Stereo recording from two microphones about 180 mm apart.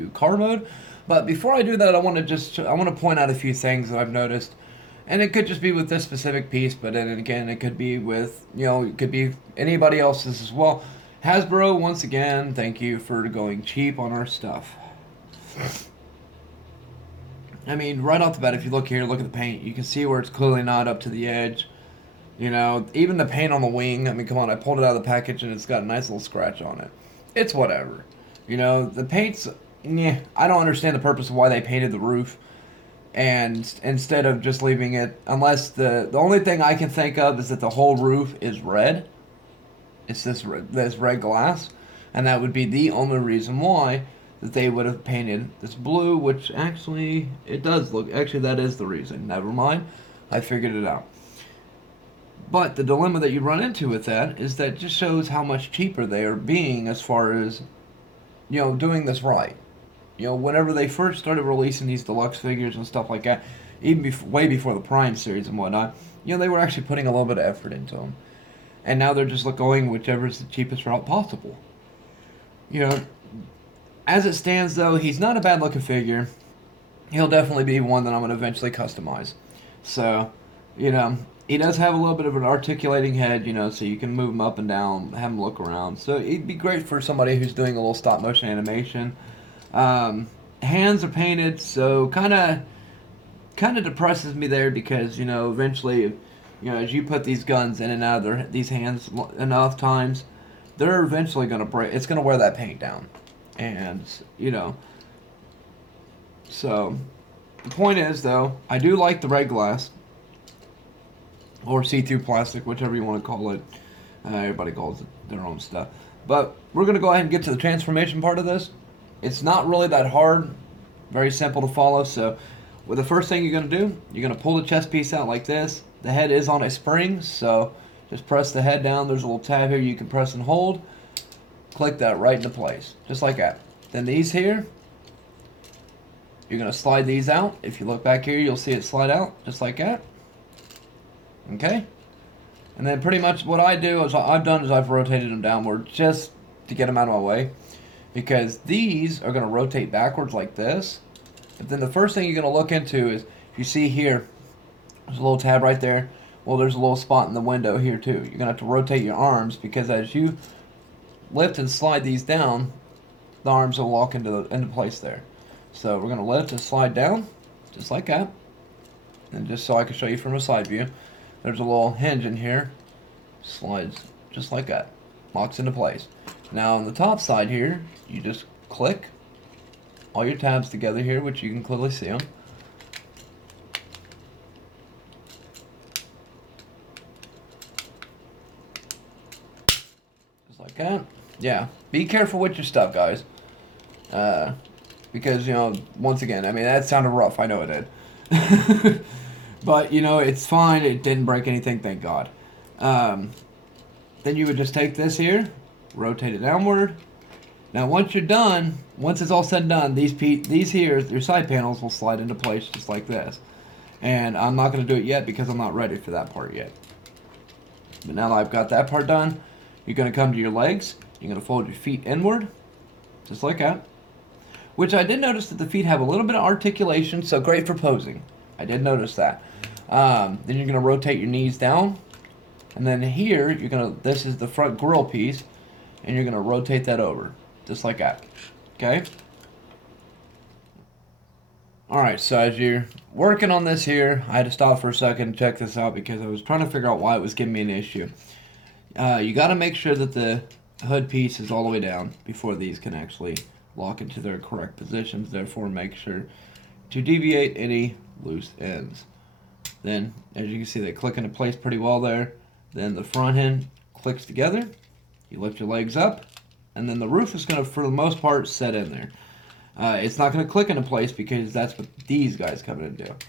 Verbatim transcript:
car mode. But before I do that, I want to just I want to point out a few things that I've noticed, and it could just be with this specific piece, but then again, it could be with, you know, it could be anybody else's as well. Hasbro, once again, thank you for going cheap on our stuff. I mean, right off the bat, if you look here, look at the paint, you can see where it's clearly not up to the edge. You know, even the paint on the wing, I mean, come on, I pulled it out of the package and it's got a nice little scratch on it. It's whatever. You know, the paint's, yeah, I don't understand the purpose of why they painted the roof, and instead of just leaving it, unless the, the only thing I can think of is that the whole roof is red. It's this, this red glass, and that would be the only reason why that they would have painted this blue, which actually, it does look, actually that is the reason. Never mind, I figured it out. But the dilemma that you run into with that is that it just shows how much cheaper they are being as far as, you know, doing this right. You know, whenever they first started releasing these deluxe figures and stuff like that, even before, way before the Prime series and whatnot, you know, they were actually putting a little bit of effort into them. And now they're just going whichever is the cheapest route possible. You know, as it stands, though, he's not a bad-looking figure. He'll definitely be one that I'm going to eventually customize. So, you know, he does have a little bit of an articulating head, you know, so you can move him up and down, have him look around. So it'd be great for somebody who's doing a little stop-motion animation. Um, hands are painted, so kind of kind of depresses me there because, you know, eventually, you know, as you put these guns in and out of their, these hands enough times, they're eventually going to break. It's going to wear that paint down. And, you know, so the point is, though, I do like the red glass, or see-through plastic, whichever you want to call it. Uh, everybody calls it their own stuff. But we're going to go ahead and get to the transformation part of this. It's not really that hard, very simple to follow. So well, the first thing you're going to do, you're going to pull the chest piece out like this. The head is on a spring, so just press the head down. There's a little tab here you can press and hold. Click that right into place, just like that. Then these here, you're going to slide these out. If you look back here, you'll see it slide out, just like that. Okay? And then pretty much what I do is I've done is I've rotated them downward just to get them out of my way. Because these are going to rotate backwards like this. But then the first thing you're going to look into is, if you see here, there's a little tab right there. Well, there's a little spot in the window here too. You're going to have to rotate your arms, because as you lift and slide these down, the arms will walk into, the, into place there. So we're going to lift and slide down, just like that. And just so I can show you from a side view, there's a little hinge in here. Slides just like that. Locks into place. Now on the top side here, you just click all your tabs together here, which you can clearly see them. Just like that. Yeah, be careful with your stuff, guys. Uh, because, you know, once again, I mean, that sounded rough. I know it did. But, you know, it's fine. It didn't break anything, thank God. Um, then you would just take this here, rotate it downward. Now once you're done, once it's all said and done, these pe these here, your side panels will slide into place just like this. And I'm not going to do it yet because I'm not ready for that part yet. But now that I've got that part done, you're going to come to your legs. You're going to fold your feet inward, just like that. Which I did notice that the feet have a little bit of articulation, so great for posing. I did notice that. Um, then you're going to rotate your knees down. And then here, you're going to, this is the front grill piece, and you're going to rotate that over, just like that. Okay? Alright, so as you're working on this here, I had to stop for a second and check this out because I was trying to figure out why it was giving me an issue. Uh, you got to make sure that the hood piece is all the way down before these can actually lock into their correct positions. Therefore, make sure to deviate any loose ends. Then, as you can see, they click into place pretty well there. Then the front end clicks together. You lift your legs up, and then the roof is going to, for the most part, set in there. Uh, it's not going to click into place because that's what these guys come in and do.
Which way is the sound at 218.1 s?
45° right (ahead or behind).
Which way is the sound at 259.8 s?
45° right (ahead or behind).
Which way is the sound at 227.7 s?
45° right (ahead or behind).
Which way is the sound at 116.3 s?
40° right (ahead or behind).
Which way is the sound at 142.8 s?
45° right (ahead or behind).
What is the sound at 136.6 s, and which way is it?
Speech, 45° right (ahead or behind).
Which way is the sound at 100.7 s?
45° right (ahead or behind).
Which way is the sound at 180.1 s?
40° right (ahead or behind).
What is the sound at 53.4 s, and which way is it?
Speech, 40° right (ahead or behind).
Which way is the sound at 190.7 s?
40° right (ahead or behind).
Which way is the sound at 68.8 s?
45° right (ahead or behind).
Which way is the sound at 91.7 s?
40° right (ahead or behind).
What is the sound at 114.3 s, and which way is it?
Speech, 35° right (ahead or behind).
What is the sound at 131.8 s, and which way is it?
A man's voice, 45° right (ahead or behind).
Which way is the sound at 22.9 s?
50° right (ahead or behind).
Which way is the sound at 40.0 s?
45° right (ahead or behind).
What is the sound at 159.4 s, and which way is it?
Speech, 40° right (ahead or behind).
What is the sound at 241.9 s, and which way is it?
Speech, 45° right (ahead or behind).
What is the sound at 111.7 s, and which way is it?
Speech, 45° right (ahead or behind).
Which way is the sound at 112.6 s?
35° right (ahead or behind).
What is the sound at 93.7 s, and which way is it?
Speech, 40° right (ahead or behind).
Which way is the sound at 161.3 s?
45° right (ahead or behind).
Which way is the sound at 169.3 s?
45° right (ahead or behind).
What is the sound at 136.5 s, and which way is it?
A man's voice, 45° right (ahead or behind).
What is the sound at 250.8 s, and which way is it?
Speech, 40° right (ahead or behind).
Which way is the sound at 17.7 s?
45° right (ahead or behind).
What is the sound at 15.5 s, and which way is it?
Speech, 45° right (ahead or behind).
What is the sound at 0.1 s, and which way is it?
Speech, 50° right (ahead or behind).